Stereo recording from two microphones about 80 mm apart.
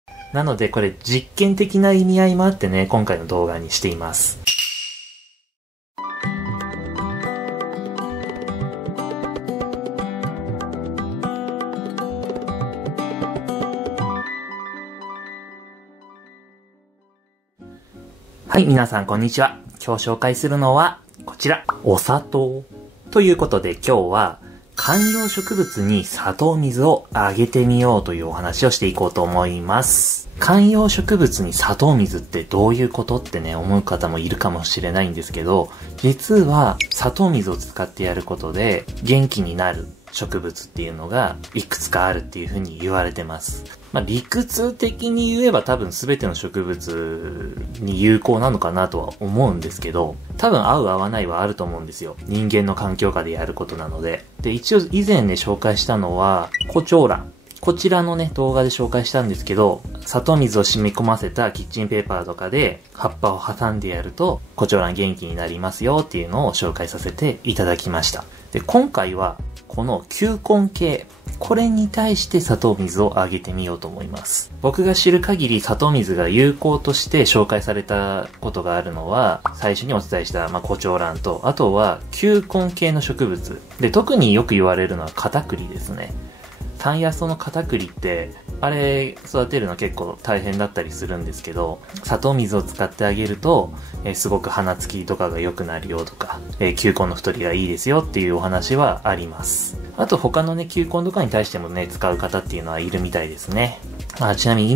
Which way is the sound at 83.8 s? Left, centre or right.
Right.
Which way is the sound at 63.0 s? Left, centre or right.
Right.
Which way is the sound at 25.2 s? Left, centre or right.
Right.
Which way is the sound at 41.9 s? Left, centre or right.
Right.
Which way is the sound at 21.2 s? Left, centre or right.
Right.